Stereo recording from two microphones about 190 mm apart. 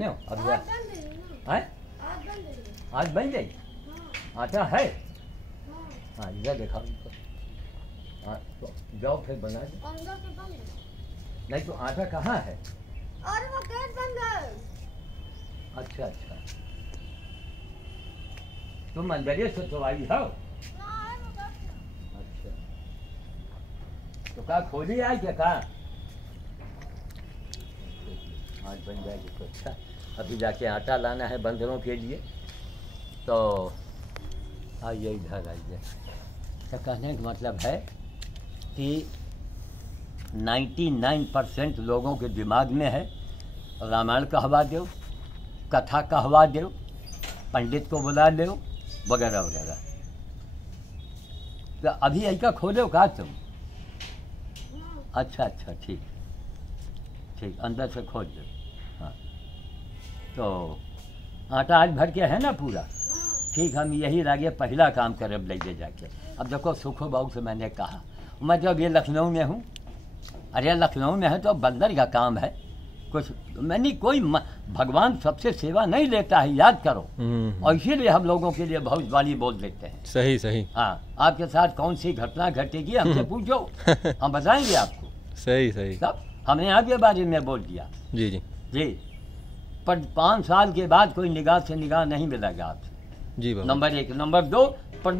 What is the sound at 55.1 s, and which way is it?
Speech, 5° left (ahead or behind).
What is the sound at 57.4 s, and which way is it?
Speech, 5° left (ahead or behind).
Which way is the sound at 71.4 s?
Centre (ahead or behind).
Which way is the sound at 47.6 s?
5° left (ahead or behind).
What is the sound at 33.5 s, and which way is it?
Speech, centre (ahead or behind).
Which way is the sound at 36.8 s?
30° left (ahead or behind).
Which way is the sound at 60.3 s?
5° left (ahead or behind).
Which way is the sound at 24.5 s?
Centre (ahead or behind).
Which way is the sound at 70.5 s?
Centre (ahead or behind).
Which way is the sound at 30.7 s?
5° left (ahead or behind).